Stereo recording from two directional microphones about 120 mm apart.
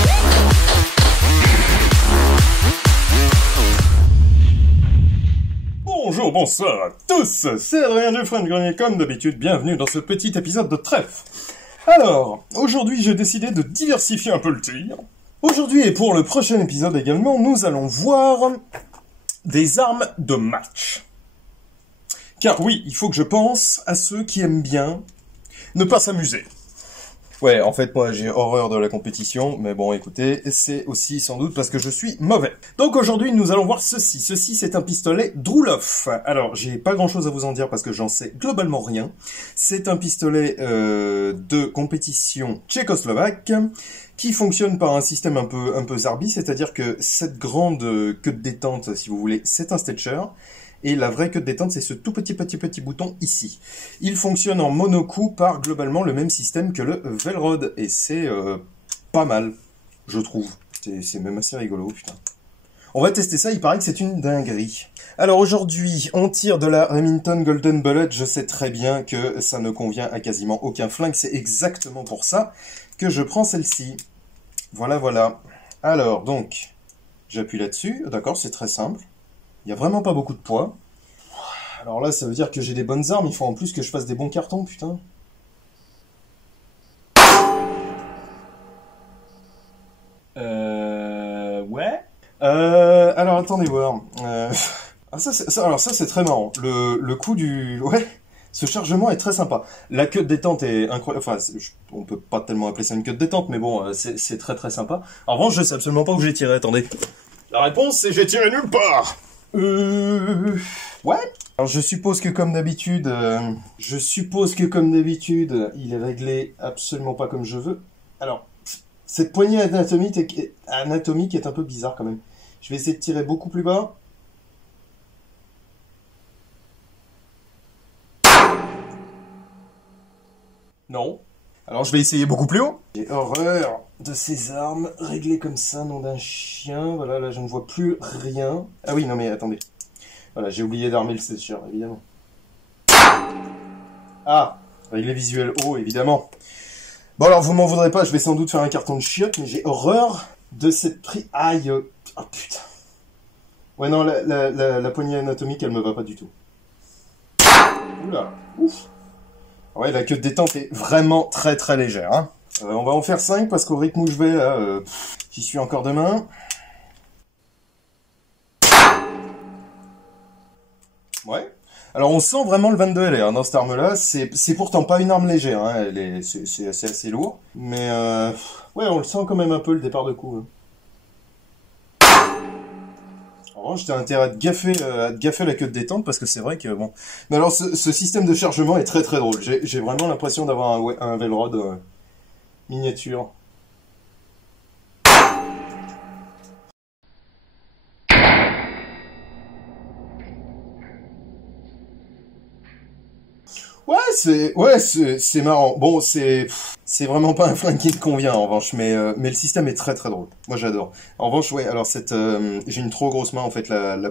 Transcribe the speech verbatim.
Bonjour, bonsoir à tous, c'est Adrien Geoffroy de Grenier, comme d'habitude, bienvenue dans ce petit épisode de trèfle. Alors, aujourd'hui j'ai décidé de diversifier un peu le tir. Aujourd'hui et pour le prochain épisode également, nous allons voir des armes de match. Car oui, il faut que je pense à ceux qui aiment bien ne pas s'amuser. Ouais, en fait, moi, j'ai horreur de la compétition, mais bon, écoutez, c'est aussi sans doute parce que je suis mauvais. Donc aujourd'hui, nous allons voir ceci. Ceci, c'est un pistolet Drulov. Alors, j'ai pas grand-chose à vous en dire parce que j'en sais globalement rien. C'est un pistolet euh, de compétition tchécoslovaque qui fonctionne par un système un peu un peu zarbi, c'est-à-dire que cette grande queue de détente, si vous voulez, c'est un Stecher. Et la vraie queue de détente, c'est ce tout petit petit petit bouton ici. Il fonctionne en monocoup par globalement le même système que le Velrod. Et c'est euh, pas mal, je trouve. C'est même assez rigolo, putain. On va tester ça, il paraît que c'est une dinguerie. Alors aujourd'hui, on tire de la Remington Golden Bullet. Je sais très bien que ça ne convient à quasiment aucun flingue. C'est exactement pour ça que je prends celle-ci. Voilà, voilà. Alors, donc, j'appuie là-dessus. D'accord, c'est très simple. Il n'y a vraiment pas beaucoup de poids. Alors là, ça veut dire que j'ai des bonnes armes. Il faut en plus que je fasse des bons cartons, putain. Euh... Ouais Euh... Alors, attendez voir. Euh... Ah, ça, ça, alors ça, c'est très marrant. Le, le coup du... Ouais, ce chargement est très sympa. La queue de détente est incroyable. Enfin, on peut pas tellement appeler ça une queue de détente, mais bon, c'est très très sympa. En revanche, je sais absolument pas où j'ai tiré. Attendez. La réponse, c'est j'ai tiré nulle part. Euh... Ouais. Alors je suppose que comme d'habitude, euh, je suppose que comme d'habitude, il est réglé absolument pas comme je veux. Alors, cette poignée anatomique est, anatomique est un peu bizarre quand même. Je vais essayer de tirer beaucoup plus bas. Non. Alors je vais essayer beaucoup plus haut. J'ai horreur de ces armes réglées comme ça, nom d'un chien. Voilà, là je ne vois plus rien. Ah oui, non mais attendez. Voilà, j'ai oublié d'armer le Stecher, évidemment. Ah, réglé visuel haut, évidemment. Bon alors vous m'en voudrez pas, je vais sans doute faire un carton de chiotte, mais j'ai horreur de cette prise. Aïe. Oh putain. Ouais non, la, la, la, la poignée anatomique, elle me va pas du tout. Oula, ouf. Ouais, la queue de détente est vraiment très très légère. Hein. Euh, on va en faire cinq parce qu'au rythme où je vais, là, euh, j'y suis encore demain. Ouais. Alors on sent vraiment le vingt-deux L R dans cette arme-là. C'est pourtant pas une arme légère. Hein. C'est assez, assez lourd. Mais euh, ouais, on le sent quand même un peu le départ de coup. Hein. En revanche, t'as intérêt à te gaffer, euh, à te gaffer la queue de détente parce que c'est vrai que bon. Mais alors, ce, ce système de chargement est très très drôle. J'ai vraiment l'impression d'avoir un, un Velrod euh, miniature. Ouais, c'est ouais, c'est marrant. Bon, c'est c'est vraiment pas un flingue qui me convient en revanche, mais euh, mais le système est très très drôle. Moi, j'adore. En revanche, ouais. Alors cette, euh, j'ai une trop grosse main en fait. La, la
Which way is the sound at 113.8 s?
20° left (ahead or behind).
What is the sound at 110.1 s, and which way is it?
Speech, 15° left (ahead or behind).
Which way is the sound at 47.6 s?
15° left (ahead or behind).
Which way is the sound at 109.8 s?
35° left (ahead or behind).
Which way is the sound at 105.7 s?
55° left (ahead or behind).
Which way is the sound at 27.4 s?
20° left (ahead or behind).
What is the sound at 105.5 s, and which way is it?
Speech, 30° left (ahead or behind).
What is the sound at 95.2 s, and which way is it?
Speech, 15° left (ahead or behind).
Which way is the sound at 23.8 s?
20° left (ahead or behind).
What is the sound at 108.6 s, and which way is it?
Speech, 90° right.